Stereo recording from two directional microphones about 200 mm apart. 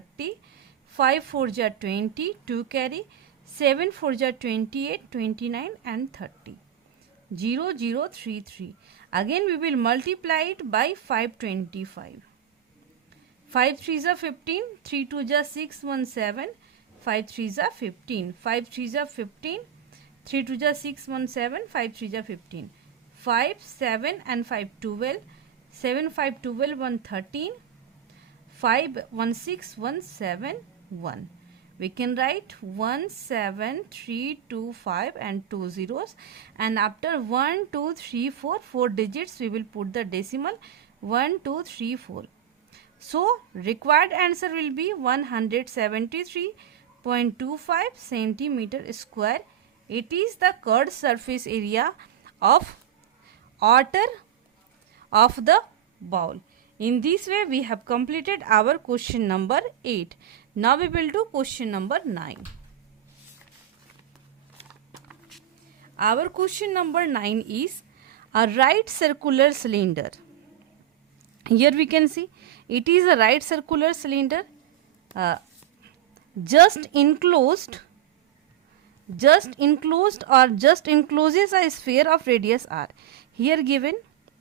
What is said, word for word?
thirty, five fours are twenty, two carry, seven fours are twenty-eight, twenty-nine and thirty. zero zero three three. Again we will multiply it by five twenty-five. five threes are fifteen, three twos are six, one seven, five threes are fifteen, five threes are fifteen, three twos are six, one seven, five threes are fifteen, five, seven and five twelve, seven, five twelve, one thirteen, five, one six, one seven, one. We can write one seven three two five and two zeros, and after one two three four, four digits we will put the decimal one two three four. So required answer will be one hundred seventy-three point two five centimeter square. It is the curved surface area of outer of the bowl. In this way we have completed our question number eight. Now we will do question number nine. Our question number nine is a right circular cylinder. Here we can see it is a right circular cylinder uh, just enclosed just enclosed or just encloses a sphere of radius r. Here given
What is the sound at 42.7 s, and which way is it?
A woman's voice, 55° right (ahead or behind).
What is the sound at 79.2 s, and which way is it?
A woman's voice, 50° right (ahead or behind).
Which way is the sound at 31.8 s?
55° right (ahead or behind).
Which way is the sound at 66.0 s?
45° right (ahead or behind).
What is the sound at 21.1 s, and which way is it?
A woman's voice, 50° right (ahead or behind).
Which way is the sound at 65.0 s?
Centre (ahead or behind).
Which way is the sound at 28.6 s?
55° right (ahead or behind).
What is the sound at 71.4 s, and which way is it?
A woman's voice, 50° right (ahead or behind).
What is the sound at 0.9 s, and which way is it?
Speech, 55° right (ahead or behind).